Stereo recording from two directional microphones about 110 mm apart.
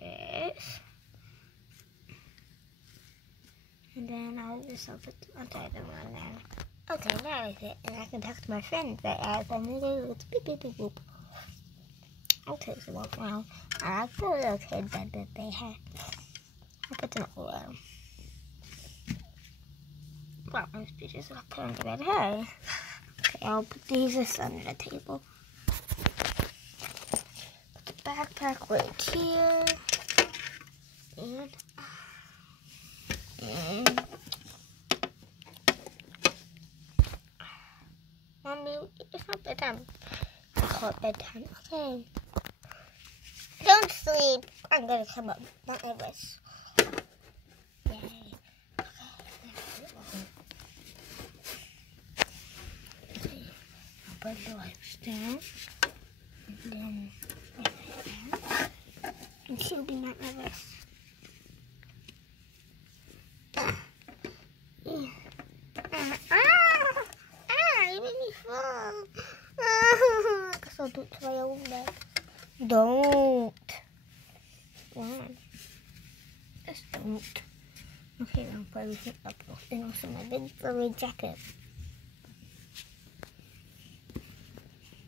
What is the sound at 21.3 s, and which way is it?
Speech, 25° right (ahead or behind).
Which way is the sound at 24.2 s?
25° right (ahead or behind).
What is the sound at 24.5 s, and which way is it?
Speech, 15° right (ahead or behind).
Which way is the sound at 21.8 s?
5° right (ahead or behind).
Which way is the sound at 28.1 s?
15° right (ahead or behind).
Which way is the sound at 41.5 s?
30° right (ahead or behind).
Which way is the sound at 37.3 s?
10° right (ahead or behind).